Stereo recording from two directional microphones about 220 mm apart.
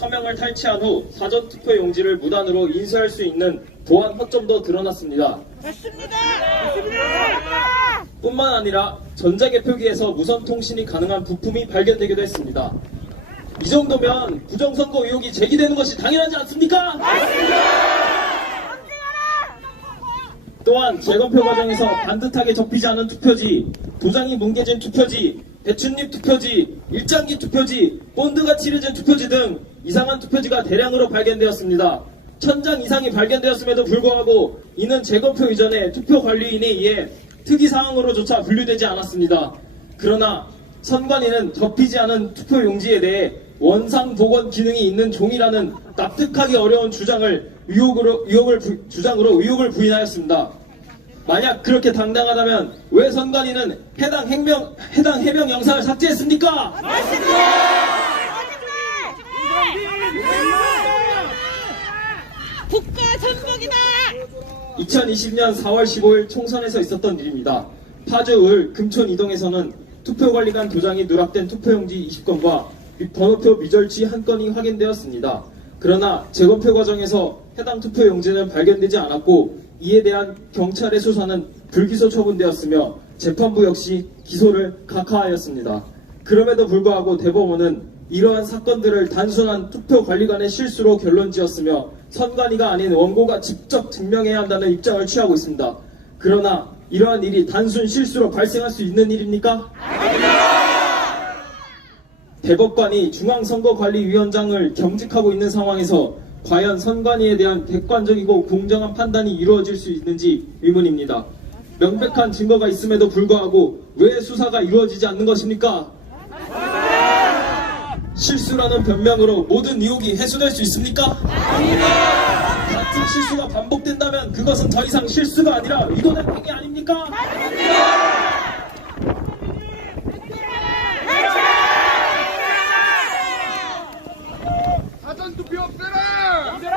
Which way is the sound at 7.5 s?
10° left (ahead or behind).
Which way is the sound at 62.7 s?
35° left (ahead or behind).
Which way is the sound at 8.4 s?
45° left (ahead or behind).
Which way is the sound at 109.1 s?
45° left (ahead or behind).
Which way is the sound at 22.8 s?
10° left (ahead or behind).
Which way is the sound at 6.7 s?
40° right (ahead or behind).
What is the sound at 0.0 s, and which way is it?
A man's voice, 50° left (ahead or behind).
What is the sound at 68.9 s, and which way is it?
A man's voice, 45° left (ahead or behind).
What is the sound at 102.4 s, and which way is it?
A man's voice, 40° left (ahead or behind).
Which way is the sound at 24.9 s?
40° left (ahead or behind).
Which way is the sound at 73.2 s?
45° left (ahead or behind).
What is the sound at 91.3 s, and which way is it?
A man's voice, 45° left (ahead or behind).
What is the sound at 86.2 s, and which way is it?
A man's voice, 45° left (ahead or behind).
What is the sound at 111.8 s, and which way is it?
A man's voice, 45° left (ahead or behind).